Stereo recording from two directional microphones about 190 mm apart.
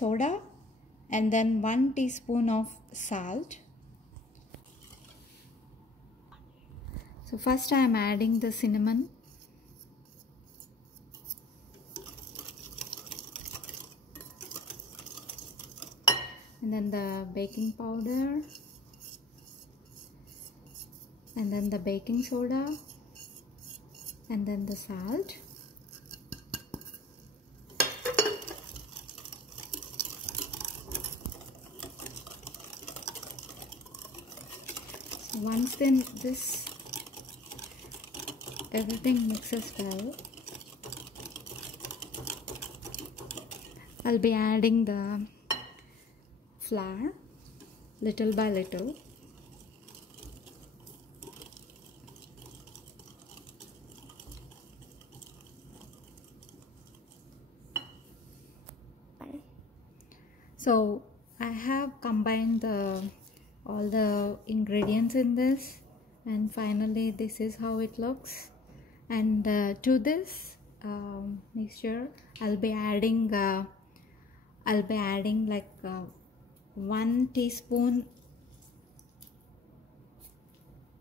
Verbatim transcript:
soda and then one teaspoon of salt. So first I am adding the cinnamon. And then the baking powder. And then the baking soda. And then the salt. So once then this everything mixes well, I'll be adding the flour little by little. So I have combined the all the ingredients in this, and finally this is how it looks. And uh, to this um, mixture I'll be adding uh, I'll be adding like uh, one teaspoon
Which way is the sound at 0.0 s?
40° left (ahead or behind).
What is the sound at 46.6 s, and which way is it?
Speech, 55° left (ahead or behind).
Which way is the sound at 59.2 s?
5° right (ahead or behind).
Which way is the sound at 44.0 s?
50° left (ahead or behind).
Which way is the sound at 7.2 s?
60° left (ahead or behind).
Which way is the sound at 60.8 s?
45° left (ahead or behind).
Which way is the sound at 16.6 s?
55° left (ahead or behind).